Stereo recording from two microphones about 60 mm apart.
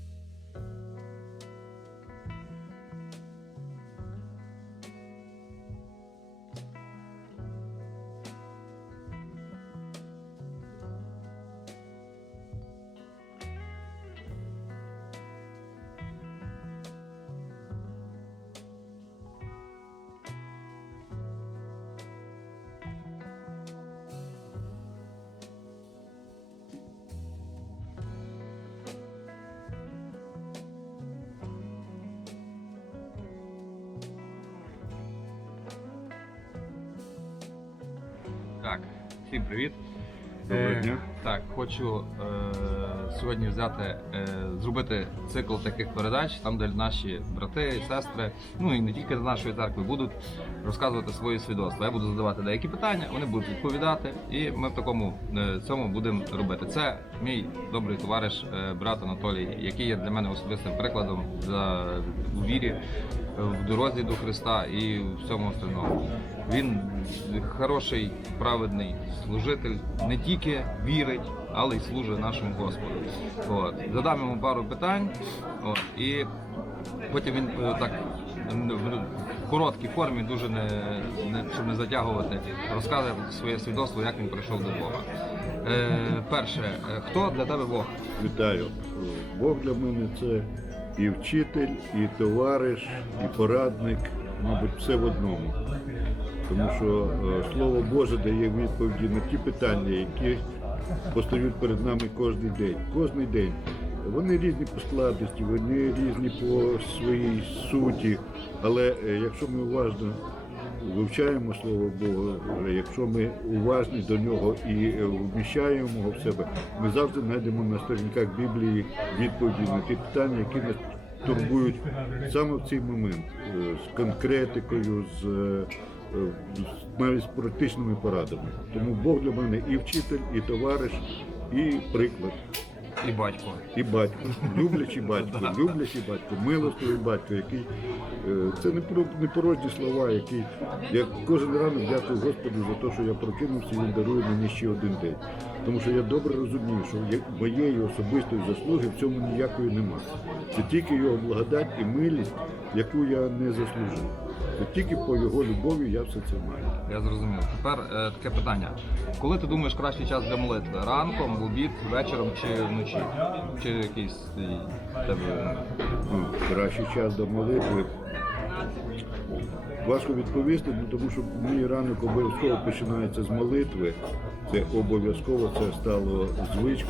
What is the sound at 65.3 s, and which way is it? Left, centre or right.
Speech, centre.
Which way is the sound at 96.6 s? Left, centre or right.
Centre.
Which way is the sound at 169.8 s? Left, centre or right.
Centre.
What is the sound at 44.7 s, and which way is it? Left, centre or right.
Speech, centre.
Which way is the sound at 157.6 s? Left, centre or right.
Centre.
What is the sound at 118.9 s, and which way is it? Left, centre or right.
Speech, centre.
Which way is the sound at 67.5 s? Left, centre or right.
Centre.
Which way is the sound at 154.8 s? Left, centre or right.
Centre.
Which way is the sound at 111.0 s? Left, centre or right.
Centre.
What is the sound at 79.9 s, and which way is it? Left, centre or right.
Speech, centre.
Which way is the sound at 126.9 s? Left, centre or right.
Centre.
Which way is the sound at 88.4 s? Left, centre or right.
Centre.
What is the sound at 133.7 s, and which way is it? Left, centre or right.
Speech, centre.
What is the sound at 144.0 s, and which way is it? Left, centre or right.
Speech, centre.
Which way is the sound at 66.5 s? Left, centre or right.
Centre.